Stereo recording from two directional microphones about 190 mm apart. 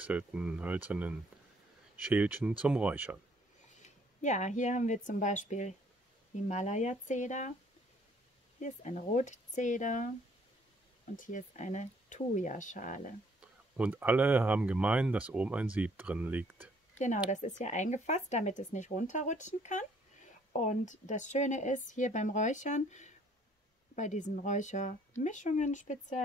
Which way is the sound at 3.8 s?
40° left (ahead or behind).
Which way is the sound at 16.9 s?
40° left (ahead or behind).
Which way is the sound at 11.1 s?
45° left (ahead or behind).